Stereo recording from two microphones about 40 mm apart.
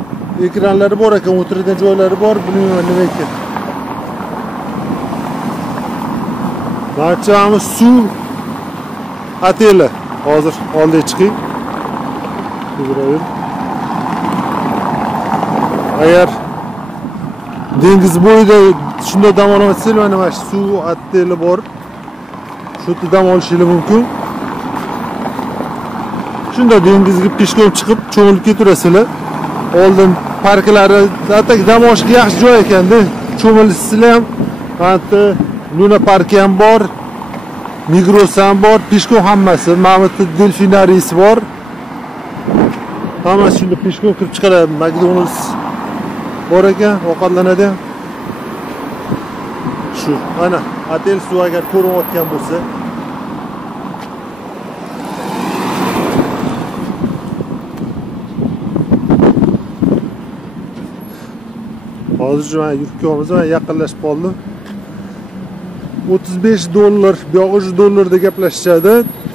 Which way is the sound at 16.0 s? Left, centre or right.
Centre.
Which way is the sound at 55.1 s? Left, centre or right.
Centre.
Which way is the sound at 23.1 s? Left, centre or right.
Centre.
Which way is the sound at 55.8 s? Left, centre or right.
Right.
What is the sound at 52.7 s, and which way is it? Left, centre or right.
Vehicle, centre.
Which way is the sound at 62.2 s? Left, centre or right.
Centre.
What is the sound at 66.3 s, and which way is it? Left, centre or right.
A man's voice, centre.